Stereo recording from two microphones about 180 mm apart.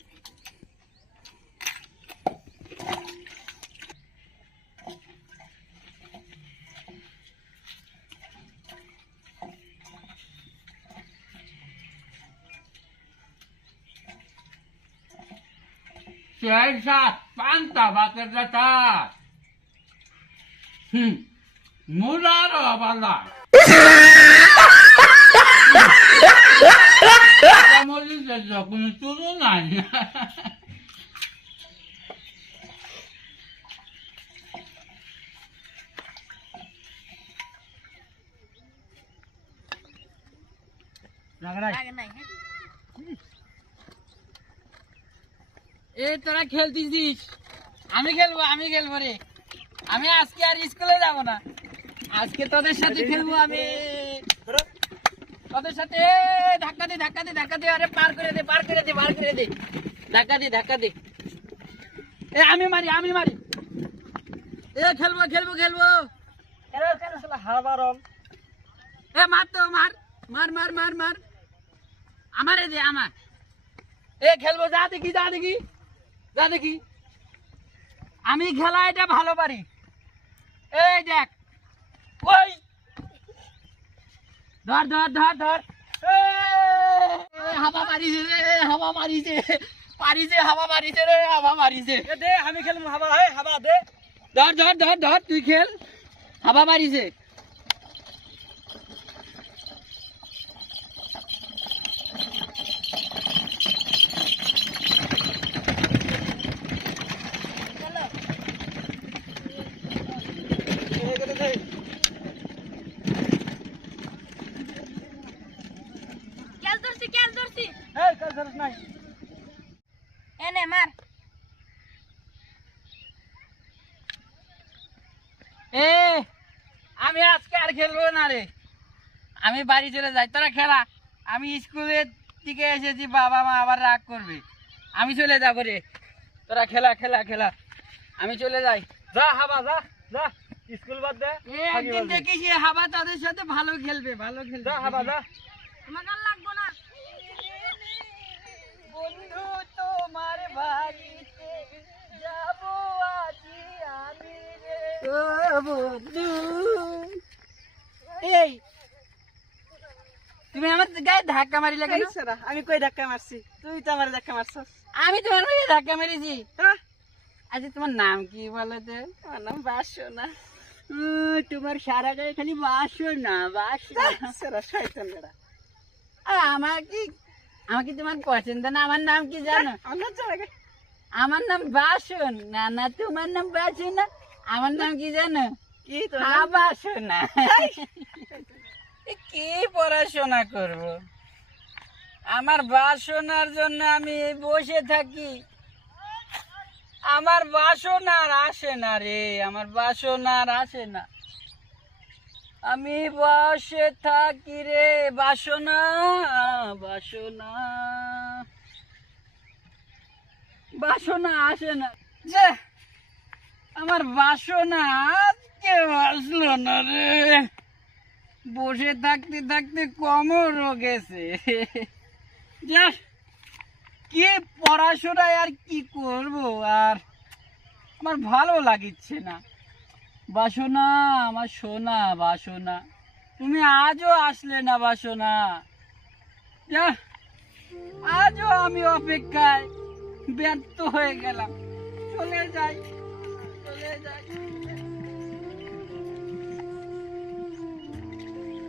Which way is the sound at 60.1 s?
70° right (ahead or behind).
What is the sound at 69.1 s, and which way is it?
A man's voice, 15° left (ahead or behind).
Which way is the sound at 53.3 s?
45° left (ahead or behind).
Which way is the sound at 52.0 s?
35° left (ahead or behind).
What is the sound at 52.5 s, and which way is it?
A man's voice, 45° left (ahead or behind).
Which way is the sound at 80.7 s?
Centre (ahead or behind).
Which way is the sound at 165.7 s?
10° left (ahead or behind).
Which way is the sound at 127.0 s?
20° left (ahead or behind).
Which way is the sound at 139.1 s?
20° right (ahead or behind).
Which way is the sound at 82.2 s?
10° left (ahead or behind).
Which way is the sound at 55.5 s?
20° left (ahead or behind).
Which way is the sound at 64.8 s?
20° left (ahead or behind).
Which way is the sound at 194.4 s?
20° right (ahead or behind).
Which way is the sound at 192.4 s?
20° right (ahead or behind).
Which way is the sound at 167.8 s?
5° right (ahead or behind).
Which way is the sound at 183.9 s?
5° left (ahead or behind).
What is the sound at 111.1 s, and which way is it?
Run, 30° right (ahead or behind).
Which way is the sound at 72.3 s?
10° left (ahead or behind).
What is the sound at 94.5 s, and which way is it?
A man's voice, 50° right (ahead or behind).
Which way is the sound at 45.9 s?
25° left (ahead or behind).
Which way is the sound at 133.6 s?
5° right (ahead or behind).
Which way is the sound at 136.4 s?
25° left (ahead or behind).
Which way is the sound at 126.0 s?
30° left (ahead or behind).